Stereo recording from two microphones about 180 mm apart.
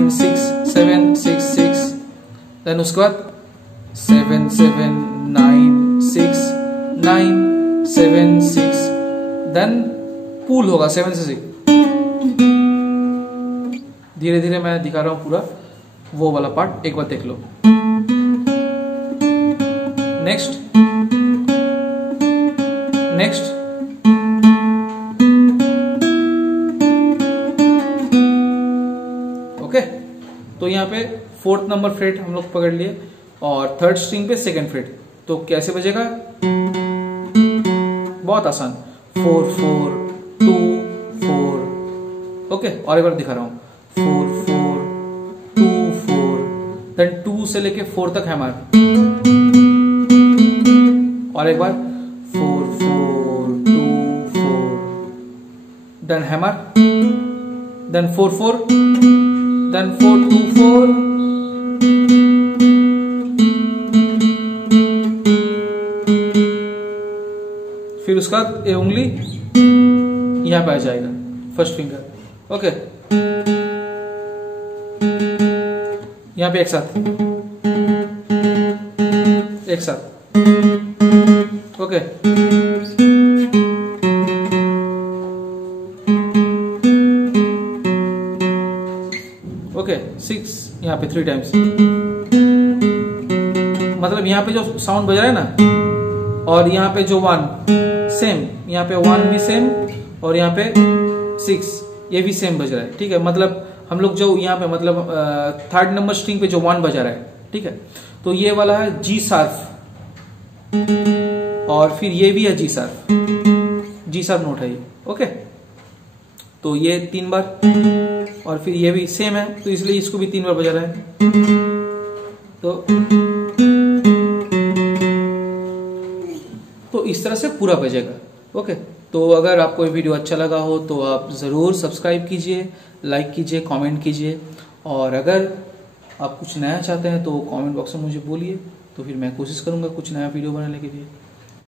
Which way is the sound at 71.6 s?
5° right (ahead or behind).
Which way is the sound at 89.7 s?
10° right (ahead or behind).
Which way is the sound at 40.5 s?
30° right (ahead or behind).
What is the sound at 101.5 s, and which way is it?
A man's voice, 10° right (ahead or behind).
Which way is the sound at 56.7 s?
30° right (ahead or behind).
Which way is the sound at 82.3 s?
35° right (ahead or behind).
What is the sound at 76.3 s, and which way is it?
Speech, 10° right (ahead or behind).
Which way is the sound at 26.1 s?
15° right (ahead or behind).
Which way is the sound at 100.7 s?
35° right (ahead or behind).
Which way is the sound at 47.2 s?
10° right (ahead or behind).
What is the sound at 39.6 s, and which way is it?
Music, 45° right (ahead or behind).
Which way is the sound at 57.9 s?
10° right (ahead or behind).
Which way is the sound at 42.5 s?
10° right (ahead or behind).